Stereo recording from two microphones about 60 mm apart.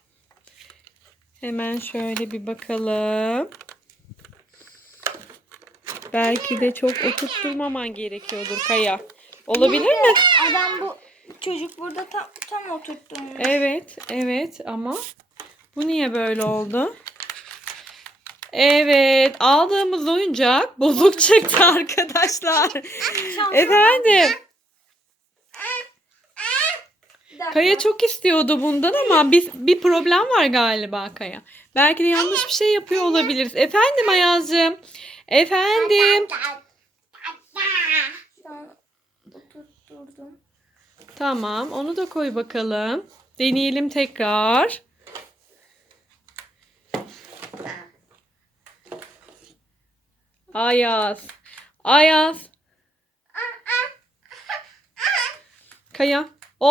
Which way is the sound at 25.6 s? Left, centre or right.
Left.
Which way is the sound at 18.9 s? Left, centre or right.
Centre.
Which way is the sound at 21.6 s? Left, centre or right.
Left.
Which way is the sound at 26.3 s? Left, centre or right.
Left.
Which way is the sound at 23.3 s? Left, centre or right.
Left.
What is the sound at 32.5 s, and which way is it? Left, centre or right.
A woman's voice, centre.